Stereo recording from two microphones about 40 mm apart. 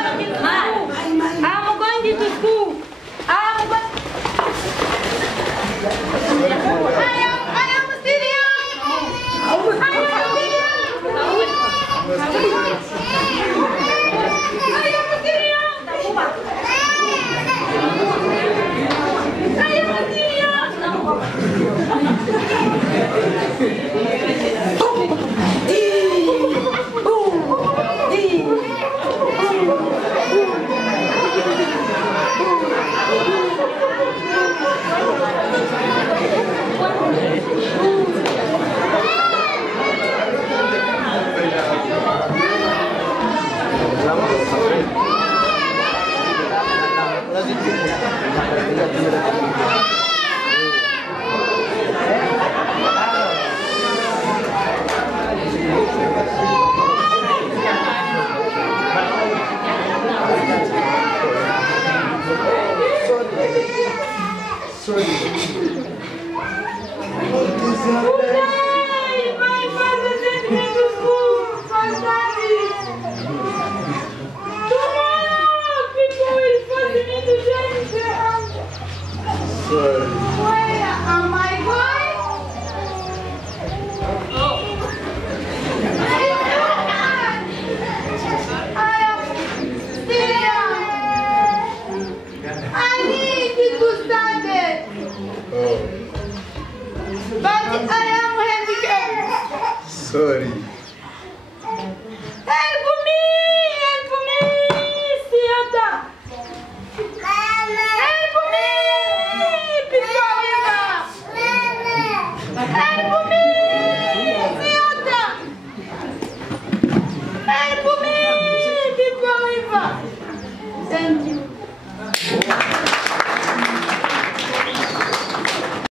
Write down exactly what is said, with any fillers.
I'm going to school. I'm going. I am. I am a student. I am a Sorry. Help me! Help me! Siata! Help me! Picolina! Help me! Siata! Help me! Picolina! Thank you.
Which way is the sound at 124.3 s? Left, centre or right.
Centre.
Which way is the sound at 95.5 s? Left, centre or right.
Centre.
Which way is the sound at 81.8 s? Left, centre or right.
Centre.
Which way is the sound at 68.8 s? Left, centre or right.
Centre.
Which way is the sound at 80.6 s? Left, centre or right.
Centre.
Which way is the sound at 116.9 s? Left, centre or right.
Left.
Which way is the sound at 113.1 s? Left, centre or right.
Centre.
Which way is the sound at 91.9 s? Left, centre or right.
Left.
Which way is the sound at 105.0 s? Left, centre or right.
Centre.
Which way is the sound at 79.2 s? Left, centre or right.
Centre.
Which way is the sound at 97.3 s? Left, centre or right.
Centre.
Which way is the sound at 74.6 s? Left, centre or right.
Centre.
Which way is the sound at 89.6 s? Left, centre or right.
Left.